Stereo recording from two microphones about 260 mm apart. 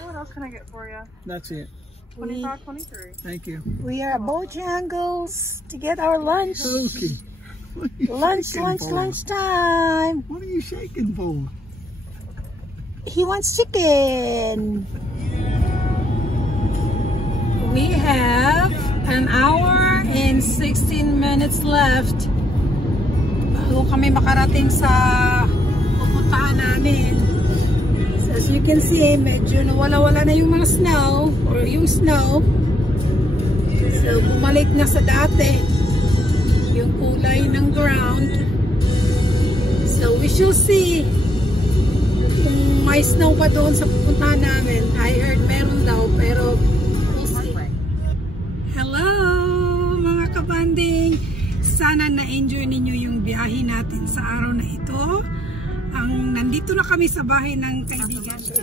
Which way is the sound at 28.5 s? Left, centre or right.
Centre.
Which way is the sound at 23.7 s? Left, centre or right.
Centre.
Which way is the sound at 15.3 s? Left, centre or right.
Left.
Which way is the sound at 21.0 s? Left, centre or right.
Centre.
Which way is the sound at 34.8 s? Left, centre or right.
Centre.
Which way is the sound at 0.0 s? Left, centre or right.
Centre.